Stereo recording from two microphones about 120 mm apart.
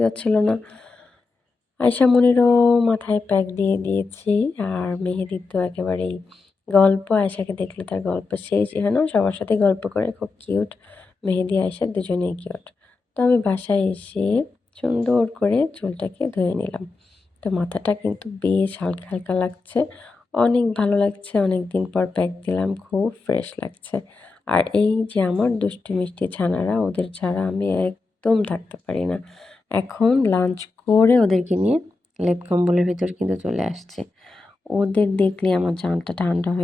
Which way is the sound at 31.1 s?
5° left (ahead or behind).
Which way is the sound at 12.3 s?
15° left (ahead or behind).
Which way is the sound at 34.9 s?
10° left (ahead or behind).